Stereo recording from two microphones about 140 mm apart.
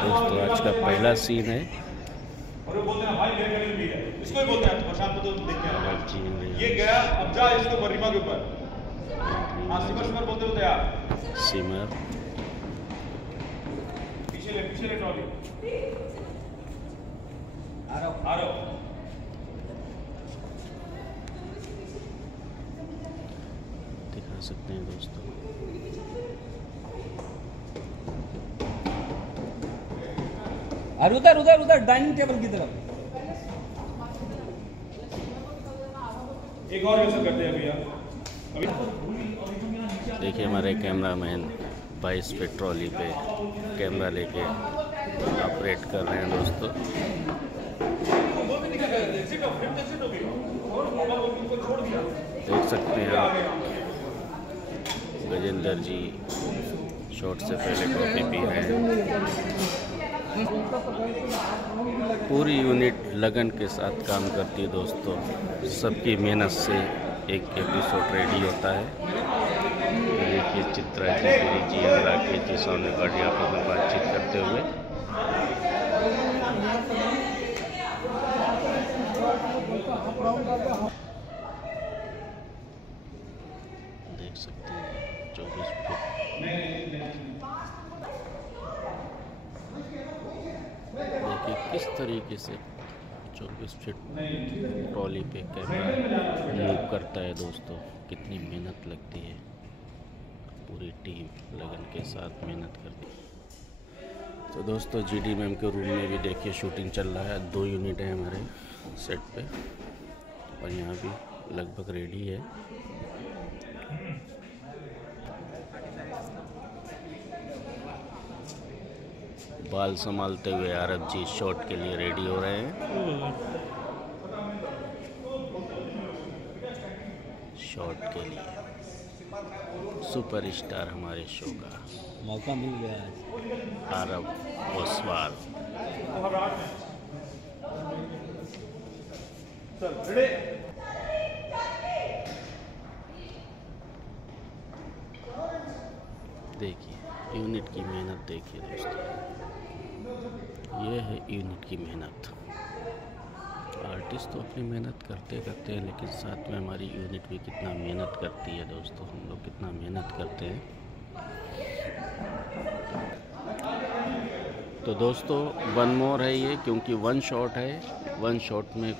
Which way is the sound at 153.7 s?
Centre (ahead or behind).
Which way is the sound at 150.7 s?
Centre (ahead or behind).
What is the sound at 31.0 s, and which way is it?
A man's voice, 90° right.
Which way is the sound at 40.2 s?
5° right (ahead or behind).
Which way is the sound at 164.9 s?
5° right (ahead or behind).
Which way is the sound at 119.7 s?
10° right (ahead or behind).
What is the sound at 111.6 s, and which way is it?
Speech, 5° right (ahead or behind).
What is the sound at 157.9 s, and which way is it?
Speech, 5° right (ahead or behind).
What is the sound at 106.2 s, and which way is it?
A man's voice, 10° right (ahead or behind).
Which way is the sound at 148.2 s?
5° right (ahead or behind).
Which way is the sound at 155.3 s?
Centre (ahead or behind).